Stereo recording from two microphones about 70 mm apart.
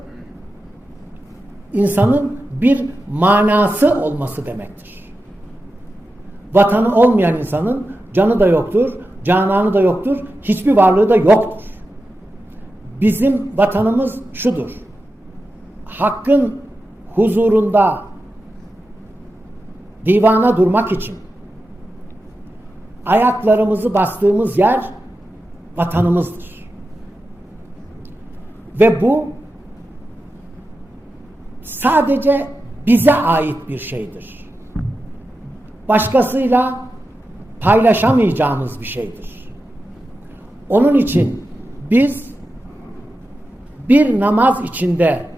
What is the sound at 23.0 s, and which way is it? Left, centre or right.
A man's voice, right.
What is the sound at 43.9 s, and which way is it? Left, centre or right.
A woman's voice, right.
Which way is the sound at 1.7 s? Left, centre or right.
Right.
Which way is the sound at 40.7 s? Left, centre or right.
Right.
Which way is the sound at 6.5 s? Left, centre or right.
Right.